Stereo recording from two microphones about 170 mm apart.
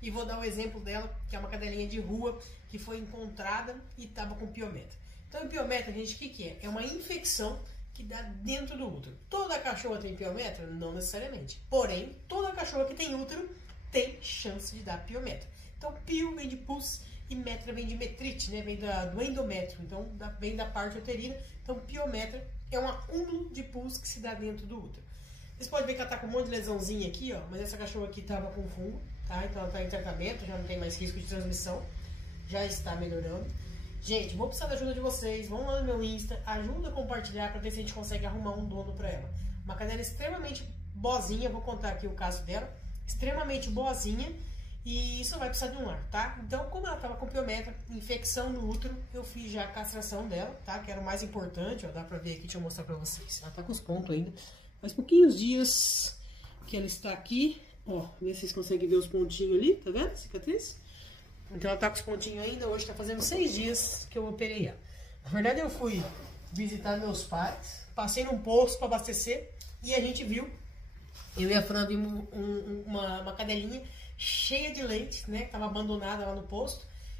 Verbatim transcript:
E vou dar um exemplo dela, que é uma cadelinha de rua que foi encontrada e estava com piometra. Então, piometra, gente, o que, que é? É uma infecção que dá dentro do útero. Toda cachorra tem piometra? Não necessariamente. Porém, toda cachorra que tem útero tem chance de dar piometra. Então, pio vem de pus e metra vem de metrite, né? Vem da, do endométrio, então da, vem da parte uterina. Então, piometra é um acúmulo de pus que se dá dentro do útero. Vocês podem ver que ela tá com um monte de lesãozinha aqui, ó, mas essa cachorra aqui tava com fungo, tá? Então ela tá em tratamento, já não tem mais risco de transmissão, já está melhorando. Gente, vou precisar da ajuda de vocês, vão lá no meu Insta, ajuda a compartilhar para ver se a gente consegue arrumar um dono para ela. Uma cadela extremamente boazinha, vou contar aqui o caso dela, extremamente boazinha, e só vai precisar de um lar, tá? Então, como ela tava com piometra, infecção no útero, eu fiz já a castração dela, tá? Que era o mais importante, ó, dá pra ver aqui, deixa eu mostrar pra vocês. Ela tá com os pontos ainda, faz pouquinhos dias que ela está aqui, ó, vê se vocês conseguem ver os pontinhos ali, tá vendo? Cicatriz? Então ela tá com os pontinhos ainda, hoje tá fazendo seis dias que eu operei ela. Na verdade eu fui visitar meus pais, passei num posto para abastecer e a gente viu, eu e a Fran vimos um, um, uma, uma cadelinha cheia de leite, né, que tava abandonada lá no posto.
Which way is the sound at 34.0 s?
10° left (ahead or behind).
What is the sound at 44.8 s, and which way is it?
A woman's voice, 10° left (ahead or behind).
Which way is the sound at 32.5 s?
15° left (ahead or behind).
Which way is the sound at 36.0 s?
10° left (ahead or behind).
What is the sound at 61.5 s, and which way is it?
A woman's voice, 5° left (ahead or behind).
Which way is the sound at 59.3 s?
55° left (ahead or behind).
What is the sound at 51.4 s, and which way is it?
A woman's voice, 10° left (ahead or behind).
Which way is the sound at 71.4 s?
10° left (ahead or behind).